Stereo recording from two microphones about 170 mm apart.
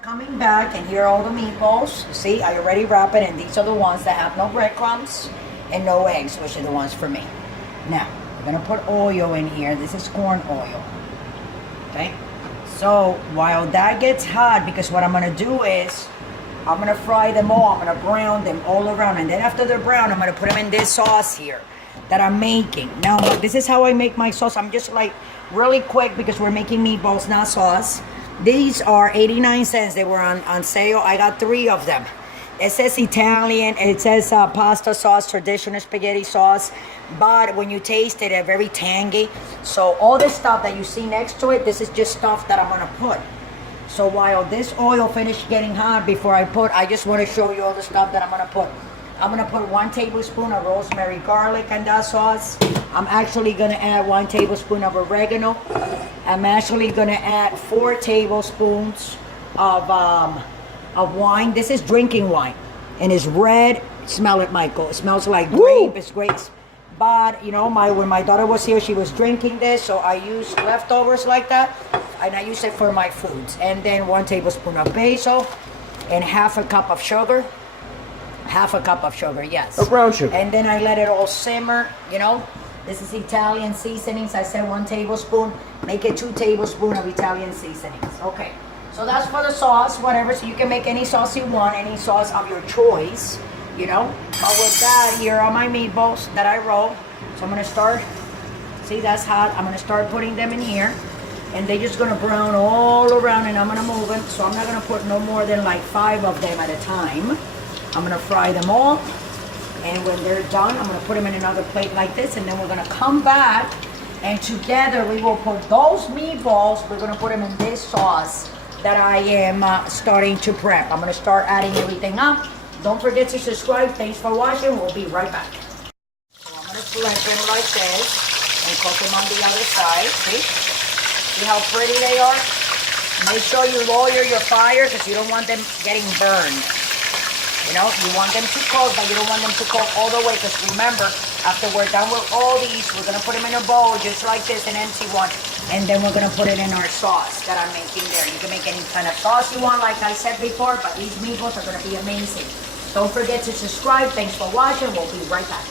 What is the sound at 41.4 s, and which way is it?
Speech, 5° right (ahead or behind).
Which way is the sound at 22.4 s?
50° left (ahead or behind).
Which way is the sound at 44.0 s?
40° left (ahead or behind).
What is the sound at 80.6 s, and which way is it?
Speech, 55° left (ahead or behind).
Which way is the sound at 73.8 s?
65° left (ahead or behind).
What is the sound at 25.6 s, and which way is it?
Speech, 30° left (ahead or behind).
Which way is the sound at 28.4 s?
60° left (ahead or behind).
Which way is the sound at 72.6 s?
60° left (ahead or behind).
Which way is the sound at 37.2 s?
70° left (ahead or behind).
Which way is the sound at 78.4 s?
65° left (ahead or behind).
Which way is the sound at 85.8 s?
Centre (ahead or behind).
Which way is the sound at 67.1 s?
40° left (ahead or behind).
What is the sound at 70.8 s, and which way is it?
Speech, 65° left (ahead or behind).